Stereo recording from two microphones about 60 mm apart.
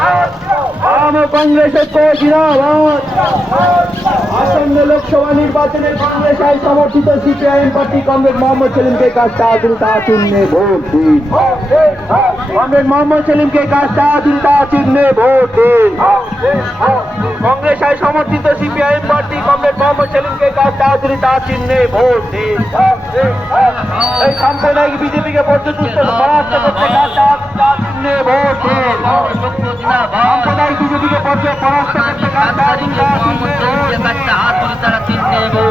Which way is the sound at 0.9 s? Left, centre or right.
Right.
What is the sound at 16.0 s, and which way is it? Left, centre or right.
A man's voice, centre.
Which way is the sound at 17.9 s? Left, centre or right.
Centre.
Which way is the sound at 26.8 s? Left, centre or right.
Centre.